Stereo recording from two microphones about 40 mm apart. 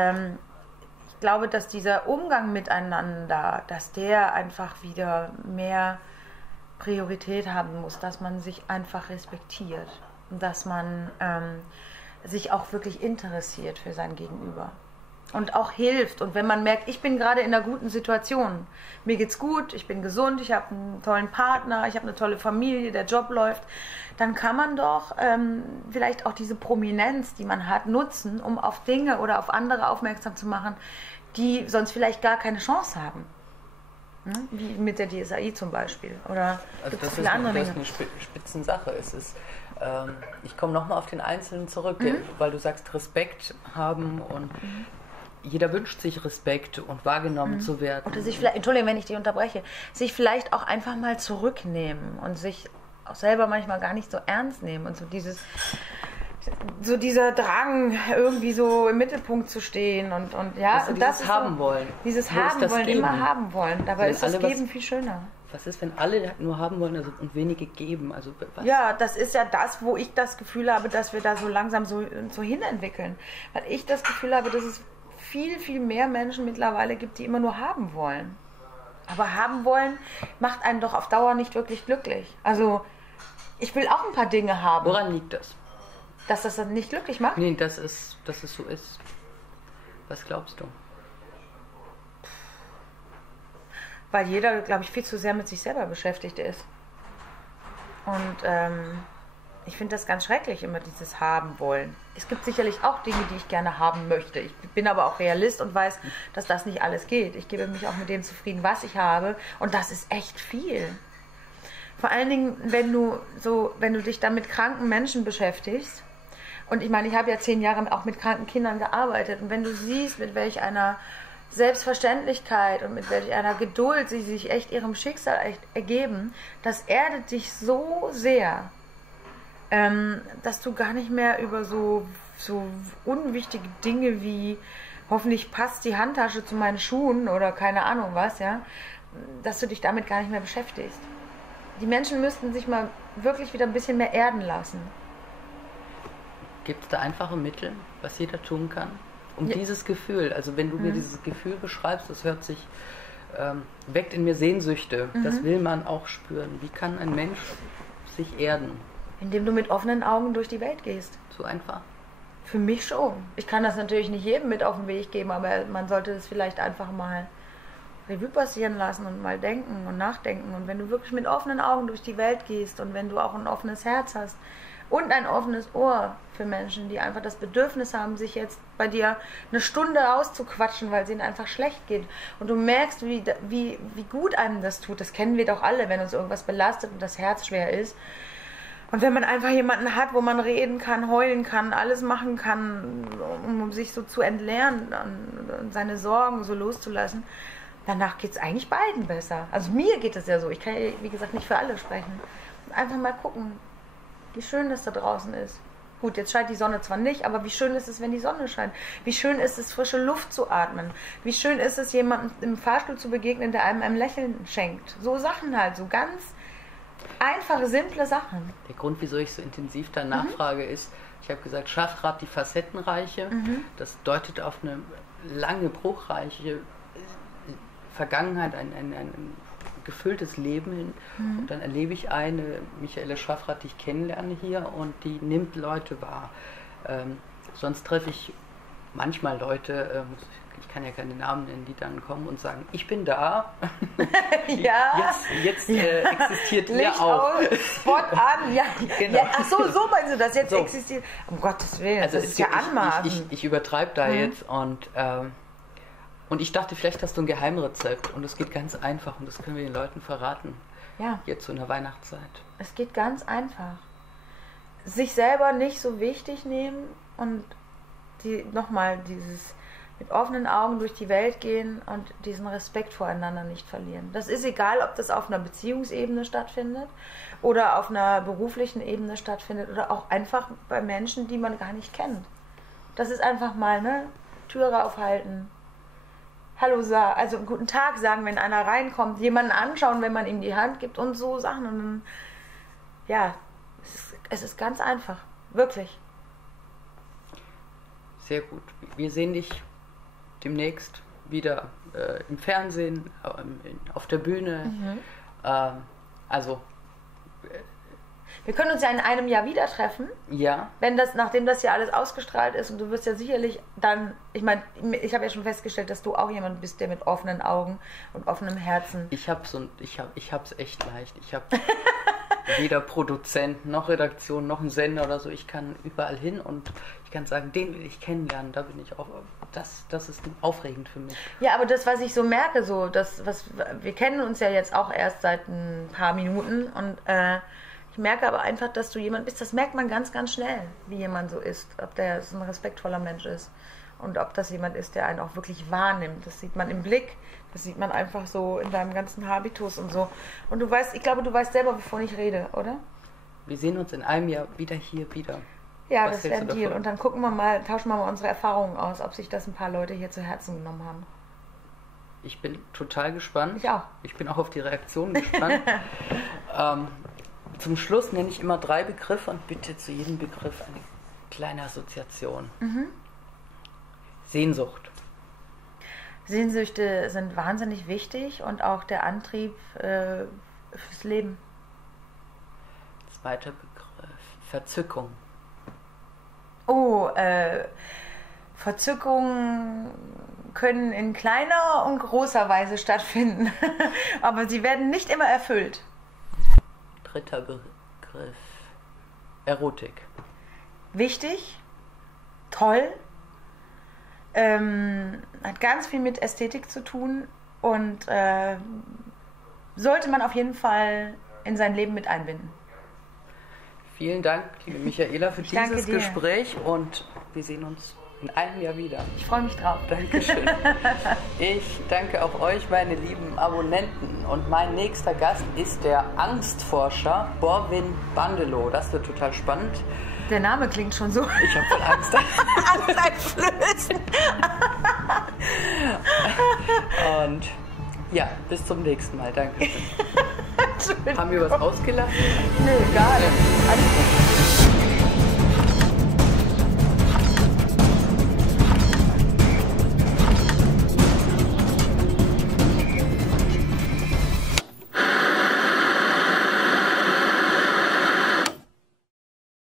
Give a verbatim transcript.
Ähm, ich glaube, dass dieser Umgang miteinander, dass der einfach wieder mehr Priorität haben muss, dass man sich einfach respektiert und dass man ähm, sich auch wirklich interessiert für sein Gegenüber und auch hilft. Und wenn man merkt, ich bin gerade in einer guten Situation, mir geht's gut, ich bin gesund, ich habe einen tollen Partner, ich habe eine tolle Familie, der Job läuft, dann kann man doch ähm, vielleicht auch diese Prominenz, die man hat, nutzen, um auf Dinge oder auf andere aufmerksam zu machen, die sonst vielleicht gar keine Chance haben. Hm? Wie mit der D S A I zum Beispiel. Oder also das viele ist, andere das ist eine Spitzensache. Es ist, ähm, ich komme nochmal auf den Einzelnen zurück, mhm. der, weil du sagst, Respekt haben und mhm. jeder wünscht sich Respekt und wahrgenommen mhm. zu werden. Oder sich vielleicht, Entschuldigung, wenn ich dich unterbreche, sich vielleicht auch einfach mal zurücknehmen und sich auch selber manchmal gar nicht so ernst nehmen und so dieses, so dieser Drang, irgendwie so im Mittelpunkt zu stehen und, und ja, also und das dieses haben so, wollen. Dieses Wo haben wollen, geben? Immer haben wollen. Dabei ist das Geben was, viel schöner. Was ist, wenn alle nur haben wollen also, und wenige geben? Also, was? Ja, das ist ja das, wo ich das Gefühl habe, dass wir da so langsam so, so hinentwickeln. Weil ich das Gefühl habe, dass es viel, viel mehr Menschen mittlerweile gibt, die immer nur haben wollen. Aber haben wollen macht einen doch auf Dauer nicht wirklich glücklich. Also ich will auch ein paar Dinge haben. Woran liegt das? Dass das dann nicht glücklich macht? Nee, dass es, dass es so ist. Was glaubst du? Weil jeder, glaube ich, viel zu sehr mit sich selber beschäftigt ist. Und ähm, ich finde das ganz schrecklich, immer dieses haben wollen. Es gibt sicherlich auch Dinge, die ich gerne haben möchte. Ich bin aber auch Realist und weiß, dass das nicht alles geht. Ich gebe mich auch mit dem zufrieden, was ich habe. Und das ist echt viel. Vor allen Dingen, wenn du, so, wenn du dich dann mit kranken Menschen beschäftigst. Und ich meine, ich habe ja zehn Jahre auch mit kranken Kindern gearbeitet. Und wenn du siehst, mit welch einer Selbstverständlichkeit und mit welch einer Geduld sie sich echt ihrem Schicksal echt ergeben, das erdet dich so sehr, ähm, dass du gar nicht mehr über so, so unwichtige Dinge wie hoffentlich passt die Handtasche zu meinen Schuhen oder keine Ahnung was, ja, dass du dich damit gar nicht mehr beschäftigst. Die Menschen müssten sich mal wirklich wieder ein bisschen mehr erden lassen. Gibt es da einfache Mittel, was jeder tun kann? Um ja. dieses Gefühl, also wenn du mhm. mir dieses Gefühl beschreibst, das hört sich, ähm, weckt in mir Sehnsüchte, mhm. das will man auch spüren. Wie kann ein Mensch sich erden? Indem du mit offenen Augen durch die Welt gehst. So einfach? Für mich schon. Ich kann das natürlich nicht jedem mit auf den Weg geben, aber man sollte es vielleicht einfach mal Revue passieren lassen und mal denken und nachdenken. Und wenn du wirklich mit offenen Augen durch die Welt gehst und wenn du auch ein offenes Herz hast, und ein offenes Ohr für Menschen, die einfach das Bedürfnis haben, sich jetzt bei dir eine Stunde auszuquatschen, weil es ihnen einfach schlecht geht. Und du merkst, wie, wie, wie gut einem das tut. Das kennen wir doch alle, wenn uns irgendwas belastet und das Herz schwer ist. Und wenn man einfach jemanden hat, wo man reden kann, heulen kann, alles machen kann, um sich so zu entleeren und seine Sorgen so loszulassen, danach geht es eigentlich beiden besser. Also mir geht es ja so. Ich kann ja, wie gesagt, nicht für alle sprechen. Einfach mal gucken, wie schön das da draußen ist. Gut, jetzt scheint die Sonne zwar nicht, aber wie schön ist es, wenn die Sonne scheint? Wie schön ist es, frische Luft zu atmen? Wie schön ist es, jemandem im Fahrstuhl zu begegnen, der einem ein Lächeln schenkt? So Sachen halt, so ganz einfache, simple Sachen. Der Grund, wieso ich so intensiv da nachfrage, mhm. ist, ich habe gesagt, Schachrat, die Facettenreiche, mhm. das deutet auf eine lange, bruchreiche Vergangenheit, ein, ein, ein gefülltes Leben hin. Mhm. Und dann erlebe ich eine Michaela Schaffrath, die ich kennenlerne hier und die nimmt Leute wahr. Ähm, sonst treffe ich manchmal Leute, äh, ich kann ja keine Namen nennen, die dann kommen und sagen, ich bin da, ja, jetzt, jetzt äh, existiert ihr auch. Spot an, ja, genau. Ja, ach so, so meinen Sie das, jetzt so. Existiert, um Gottes Willen, also das ist ja anmaßend. Ich, ich, ich übertreibe da hm. jetzt und, ähm, und ich dachte, vielleicht hast du ein Geheimrezept und es geht ganz einfach und das können wir den Leuten verraten, ja. Jetzt so in der Weihnachtszeit. Es geht ganz einfach. Sich selber nicht so wichtig nehmen und die, nochmal dieses mit offenen Augen durch die Welt gehen und diesen Respekt voreinander nicht verlieren. Das ist egal, ob das auf einer Beziehungsebene stattfindet oder auf einer beruflichen Ebene stattfindet oder auch einfach bei Menschen, die man gar nicht kennt. Das ist einfach mal, ne, Türe aufhalten, Hallo sagen, also guten Tag sagen, wenn einer reinkommt, jemanden anschauen, wenn man ihm die Hand gibt und so Sachen. Und dann, ja, es ist, es ist ganz einfach, wirklich. Sehr gut. Wir sehen dich demnächst wieder äh, im Fernsehen, äh, auf der Bühne. Mhm. Äh, also äh, wir können uns ja in einem Jahr wieder treffen. Ja. Wenn das, nachdem das ja alles ausgestrahlt ist und du wirst ja sicherlich dann, ich meine, ich habe ja schon festgestellt, dass du auch jemand bist, der mit offenen Augen und offenem Herzen. Ich habe so, ich habe, ich habe es echt leicht. Ich habe weder Produzent noch Redaktion noch einen Sender oder so. Ich kann überall hin und ich kann sagen, den will ich kennenlernen. Da bin ich auch. Das, das ist aufregend für mich. Ja, aber das, was ich so merke, so, das, was wir kennen uns ja jetzt auch erst seit ein paar Minuten und äh, ich merke aber einfach, dass du jemand bist, das merkt man ganz, ganz schnell, wie jemand so ist, ob der so ein respektvoller Mensch ist und ob das jemand ist, der einen auch wirklich wahrnimmt. Das sieht man im Blick, das sieht man einfach so in deinem ganzen Habitus und so. Und du weißt, ich glaube, du weißt selber, wovon ich rede, oder? Wir sehen uns in einem Jahr wieder hier wieder. Ja, was das wäre ein Deal. Und dann gucken wir mal, tauschen wir mal unsere Erfahrungen aus, ob sich das ein paar Leute hier zu Herzen genommen haben. Ich bin total gespannt. Ich auch. Ich bin auch auf die Reaktion gespannt. ähm, Zum Schluss nenne ich immer drei Begriffe und bitte zu jedem Begriff eine kleine Assoziation. Mhm. Sehnsucht. Sehnsüchte sind wahnsinnig wichtig und auch der Antrieb äh, fürs Leben. Zweiter Begriff, Verzückung. Oh, äh, Verzückung können in kleiner und großer Weise stattfinden, aber sie werden nicht immer erfüllt. Dritter Begriff, Erotik. Wichtig, toll, ähm, hat ganz viel mit Ästhetik zu tun und äh, sollte man auf jeden Fall in sein Leben mit einbinden. Vielen Dank, liebe Michaela, für ich dieses Gespräch und wir sehen uns in einem Jahr wieder. Ich freue mich drauf. Dankeschön. Ich danke auch euch, meine lieben Abonnenten. Und mein nächster Gast ist der Angstforscher Borwin Bandelow. Das wird total spannend. Der Name klingt schon so. Ich habe voll Angst. Angsteinflößend. Und ja, bis zum nächsten Mal. Danke. Haben wir was ausgelassen? Nö, gar nicht. Alles gut.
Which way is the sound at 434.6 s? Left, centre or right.
Right.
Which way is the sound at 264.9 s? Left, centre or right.
Right.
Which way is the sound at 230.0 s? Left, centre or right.
Left.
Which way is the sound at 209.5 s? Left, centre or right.
Right.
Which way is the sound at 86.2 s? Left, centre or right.
Right.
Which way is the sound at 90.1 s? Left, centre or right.
Left.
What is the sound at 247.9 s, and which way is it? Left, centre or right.
A woman's voice, right.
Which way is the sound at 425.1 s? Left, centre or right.
Left.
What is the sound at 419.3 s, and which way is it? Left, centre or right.
Speech, right.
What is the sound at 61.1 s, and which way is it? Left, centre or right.
Speech, left.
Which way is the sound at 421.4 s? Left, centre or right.
Left.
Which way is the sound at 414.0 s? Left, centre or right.
Left.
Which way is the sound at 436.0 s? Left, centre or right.
Right.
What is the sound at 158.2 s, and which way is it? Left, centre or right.
Speech, left.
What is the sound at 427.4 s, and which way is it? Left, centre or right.
Speech, left.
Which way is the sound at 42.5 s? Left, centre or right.
Left.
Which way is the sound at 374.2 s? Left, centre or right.
Left.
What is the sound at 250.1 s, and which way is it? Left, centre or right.
A woman's voice, right.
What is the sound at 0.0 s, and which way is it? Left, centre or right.
Speech, right.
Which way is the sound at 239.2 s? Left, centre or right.
Left.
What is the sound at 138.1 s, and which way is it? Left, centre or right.
A woman's voice, right.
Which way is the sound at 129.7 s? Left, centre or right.
Right.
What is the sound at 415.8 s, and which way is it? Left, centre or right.
Speech, left.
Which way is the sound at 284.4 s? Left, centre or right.
Right.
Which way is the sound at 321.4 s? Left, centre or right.
Right.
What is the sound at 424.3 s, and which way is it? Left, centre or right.
Speech, left.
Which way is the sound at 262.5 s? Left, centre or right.
Right.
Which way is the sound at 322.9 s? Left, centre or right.
Left.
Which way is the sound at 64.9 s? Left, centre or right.
Centre.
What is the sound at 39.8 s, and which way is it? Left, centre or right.
Speech, left.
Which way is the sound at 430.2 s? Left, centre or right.
Right.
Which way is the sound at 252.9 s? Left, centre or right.
Left.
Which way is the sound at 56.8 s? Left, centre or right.
Right.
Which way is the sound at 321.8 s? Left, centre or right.
Right.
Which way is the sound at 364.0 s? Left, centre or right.
Left.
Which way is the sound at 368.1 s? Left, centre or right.
Left.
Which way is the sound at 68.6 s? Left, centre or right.
Right.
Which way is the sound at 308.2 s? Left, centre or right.
Right.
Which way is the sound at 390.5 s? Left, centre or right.
Right.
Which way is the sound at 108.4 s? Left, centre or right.
Right.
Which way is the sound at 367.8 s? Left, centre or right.
Left.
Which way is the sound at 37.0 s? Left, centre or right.
Right.